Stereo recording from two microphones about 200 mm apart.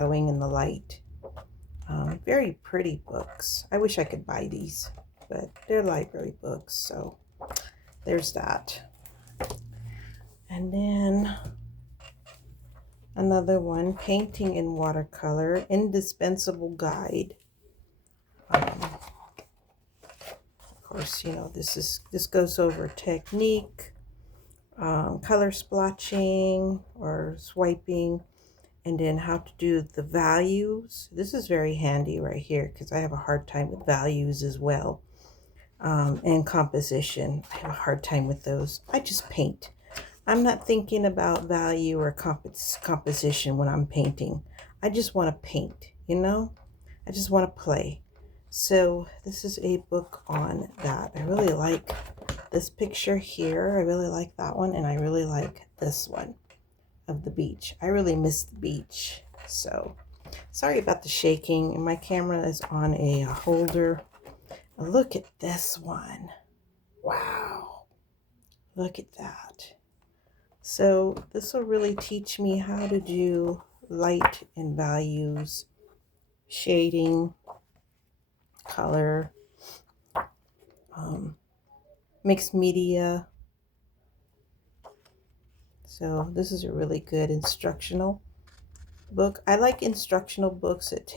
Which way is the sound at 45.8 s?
40° left (ahead or behind).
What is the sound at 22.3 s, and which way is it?
Speech, 40° left (ahead or behind).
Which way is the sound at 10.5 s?
40° left (ahead or behind).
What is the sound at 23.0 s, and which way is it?
Speech, 40° left (ahead or behind).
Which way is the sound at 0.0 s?
40° left (ahead or behind).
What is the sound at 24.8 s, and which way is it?
Speech, 45° left (ahead or behind).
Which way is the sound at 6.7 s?
20° left (ahead or behind).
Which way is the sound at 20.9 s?
45° left (ahead or behind).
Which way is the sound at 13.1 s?
40° left (ahead or behind).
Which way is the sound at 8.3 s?
40° left (ahead or behind).